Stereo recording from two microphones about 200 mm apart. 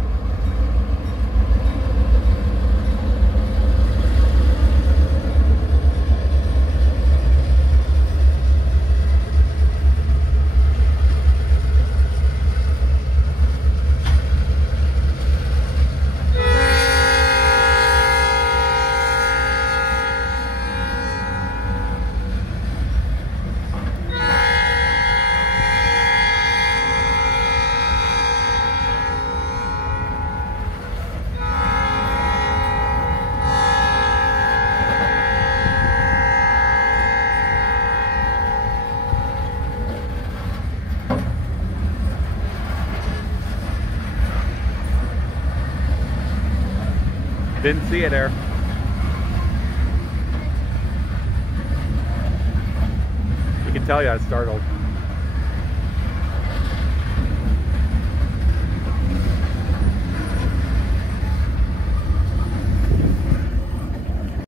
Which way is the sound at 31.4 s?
55° left (ahead or behind).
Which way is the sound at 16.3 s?
50° left (ahead or behind).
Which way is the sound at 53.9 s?
Centre (ahead or behind).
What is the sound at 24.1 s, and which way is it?
Train, 55° left (ahead or behind).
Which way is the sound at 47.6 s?
Centre (ahead or behind).